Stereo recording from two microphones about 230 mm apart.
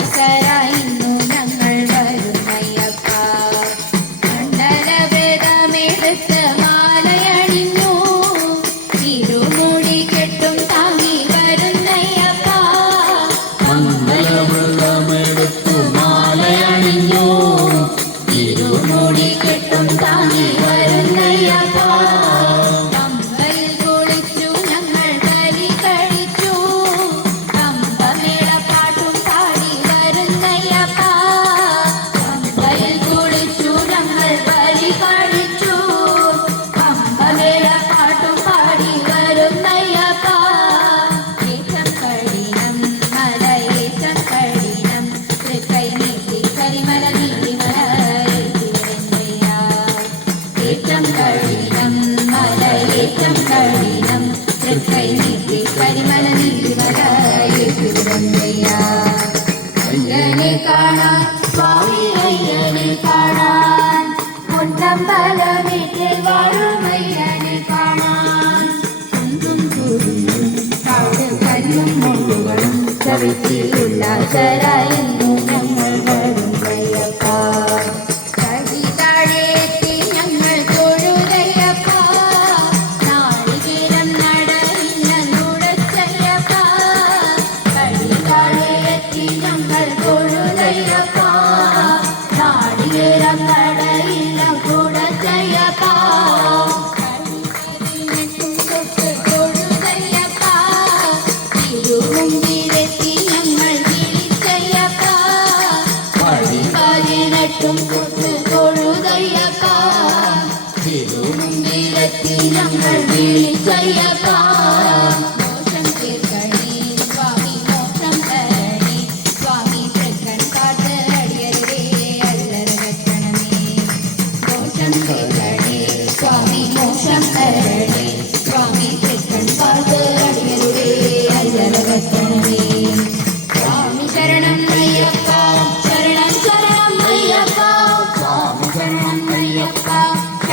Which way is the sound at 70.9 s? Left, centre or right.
Right.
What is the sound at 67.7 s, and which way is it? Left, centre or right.
Music, right.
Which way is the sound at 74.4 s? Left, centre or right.
Centre.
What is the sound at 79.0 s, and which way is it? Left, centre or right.
Music, left.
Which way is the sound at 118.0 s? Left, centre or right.
Left.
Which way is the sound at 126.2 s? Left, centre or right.
Left.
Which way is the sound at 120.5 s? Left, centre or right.
Left.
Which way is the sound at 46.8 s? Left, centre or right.
Left.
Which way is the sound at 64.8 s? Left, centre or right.
Centre.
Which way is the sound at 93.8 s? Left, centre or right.
Left.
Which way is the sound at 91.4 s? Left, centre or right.
Left.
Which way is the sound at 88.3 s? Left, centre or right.
Left.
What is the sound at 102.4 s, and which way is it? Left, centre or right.
Music, left.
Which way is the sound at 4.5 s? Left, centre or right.
Left.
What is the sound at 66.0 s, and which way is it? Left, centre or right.
Music, right.